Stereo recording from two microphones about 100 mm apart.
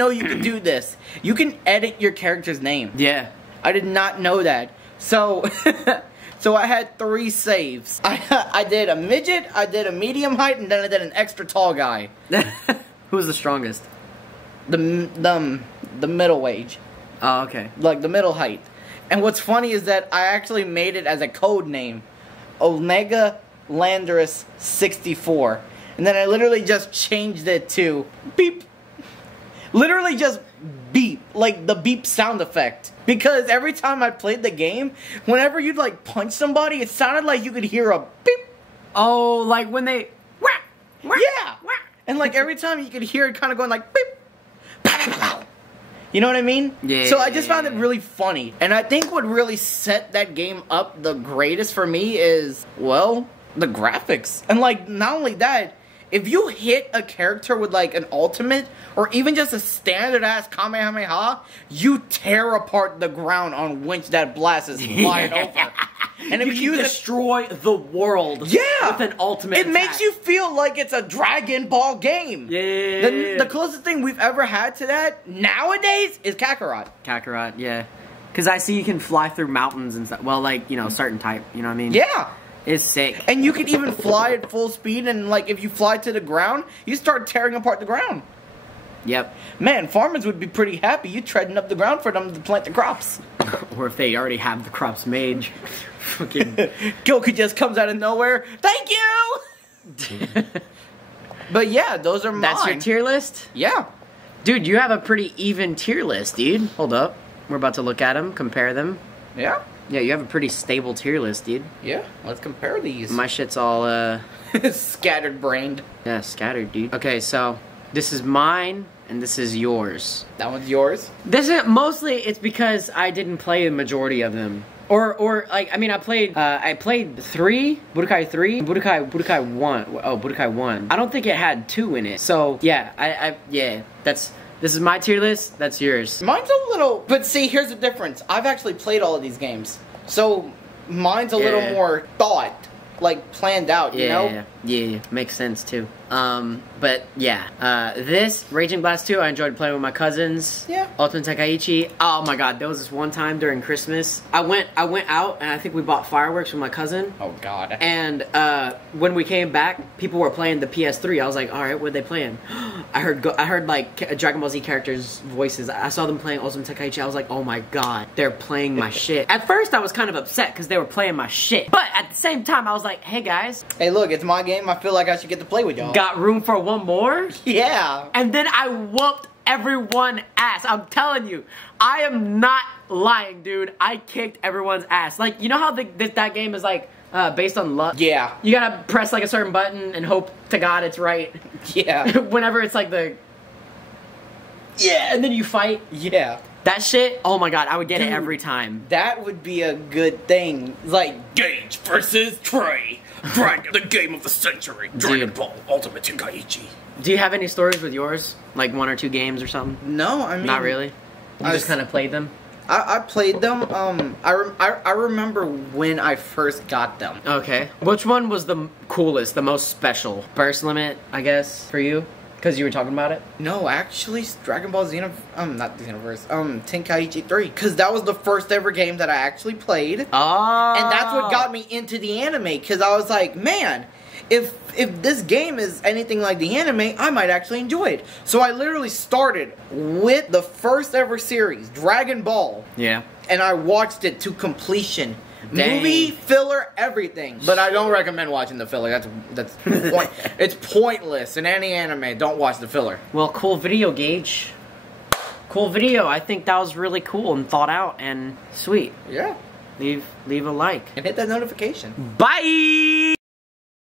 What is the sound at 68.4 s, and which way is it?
Speech, 10° right (ahead or behind).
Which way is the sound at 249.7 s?
15° left (ahead or behind).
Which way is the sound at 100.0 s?
5° left (ahead or behind).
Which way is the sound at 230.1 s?
10° left (ahead or behind).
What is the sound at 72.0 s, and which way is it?
Speech, 10° right (ahead or behind).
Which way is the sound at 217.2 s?
10° left (ahead or behind).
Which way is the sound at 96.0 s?
15° left (ahead or behind).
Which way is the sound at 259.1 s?
5° right (ahead or behind).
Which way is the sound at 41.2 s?
10° right (ahead or behind).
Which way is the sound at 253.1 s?
10° left (ahead or behind).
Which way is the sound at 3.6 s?
15° right (ahead or behind).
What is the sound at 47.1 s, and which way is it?
Speech, 15° right (ahead or behind).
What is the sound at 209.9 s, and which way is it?
A man's voice, 5° right (ahead or behind).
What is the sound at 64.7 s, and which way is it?
Speech, 15° left (ahead or behind).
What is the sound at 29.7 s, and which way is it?
Speech, 10° right (ahead or behind).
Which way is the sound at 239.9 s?
5° right (ahead or behind).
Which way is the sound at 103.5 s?
10° right (ahead or behind).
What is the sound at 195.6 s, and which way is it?
A man's voice, 5° right (ahead or behind).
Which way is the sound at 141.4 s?
15° left (ahead or behind).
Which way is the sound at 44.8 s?
10° right (ahead or behind).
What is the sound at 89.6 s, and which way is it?
Speech, 15° right (ahead or behind).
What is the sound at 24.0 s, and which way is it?
Speech, 10° right (ahead or behind).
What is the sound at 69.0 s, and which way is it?
Speech, 15° left (ahead or behind).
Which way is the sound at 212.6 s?
5° right (ahead or behind).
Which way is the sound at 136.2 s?
10° right (ahead or behind).